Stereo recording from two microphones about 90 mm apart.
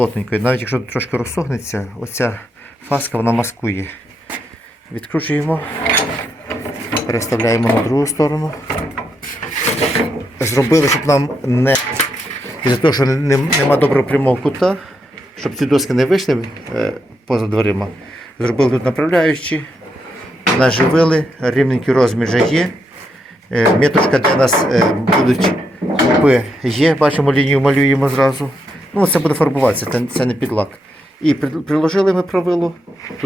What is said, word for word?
плотненькою. Навіть якщо трошки розсохнеться, оця фаска вона маскує. Відкручуємо, переставляємо на другу сторону. Зробили, щоб нам не, із-за того, що нема доброго прямого кута, щоб ці доски не вийшли е, поза дверима. Зробили тут направляючі, наживили, рівненький розмір вже є. Е, меточка для нас е, будуть купи є, бачимо, лінію малюємо зразу. Ну, це буде фарбуватися, це, це не підлак. І приложили ми правило.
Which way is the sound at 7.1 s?
35° left (ahead or behind).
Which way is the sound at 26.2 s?
10° right (ahead or behind).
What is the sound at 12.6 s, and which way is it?
A man's voice, 60° left (ahead or behind).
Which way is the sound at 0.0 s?
20° left (ahead or behind).